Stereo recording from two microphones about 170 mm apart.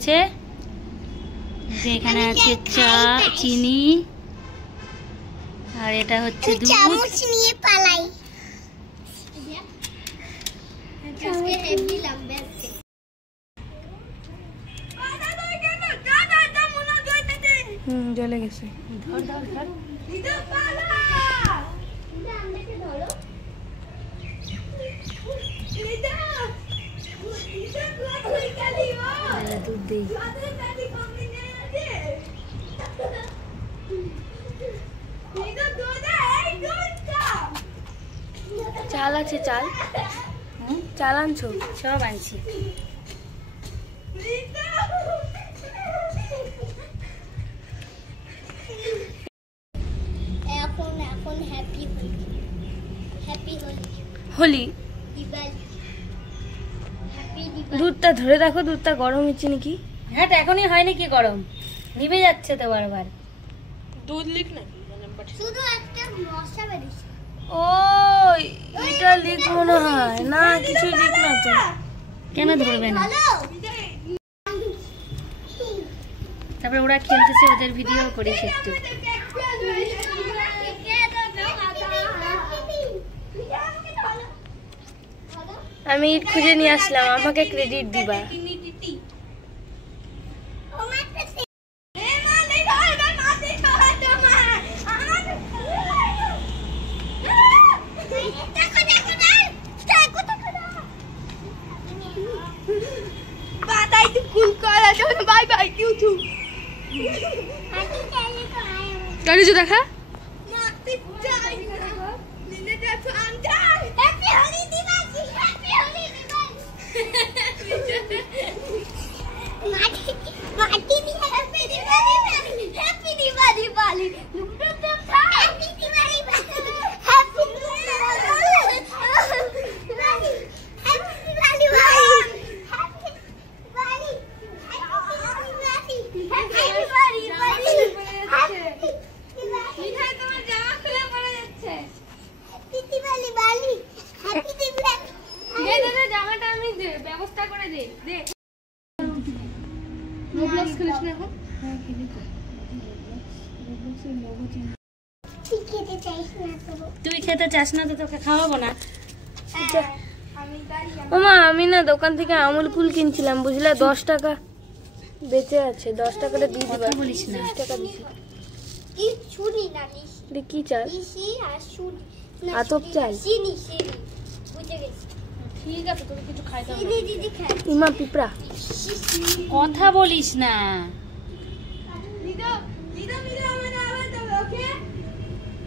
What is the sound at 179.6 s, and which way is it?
A woman's voice, 40° right (ahead or behind).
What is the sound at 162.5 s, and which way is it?
A woman's voice, 5° right (ahead or behind).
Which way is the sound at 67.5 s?
Centre (ahead or behind).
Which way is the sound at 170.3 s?
10° right (ahead or behind).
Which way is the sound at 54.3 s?
Centre (ahead or behind).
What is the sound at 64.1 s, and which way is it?
A man's voice, 35° right (ahead or behind).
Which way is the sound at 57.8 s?
5° right (ahead or behind).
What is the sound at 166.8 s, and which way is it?
A woman's voice, 45° right (ahead or behind).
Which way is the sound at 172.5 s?
15° right (ahead or behind).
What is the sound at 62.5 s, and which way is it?
A woman's voice, 50° right (ahead or behind).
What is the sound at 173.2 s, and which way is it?
A child's voice, 40° right (ahead or behind).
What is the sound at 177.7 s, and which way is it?
A woman's voice, 15° right (ahead or behind).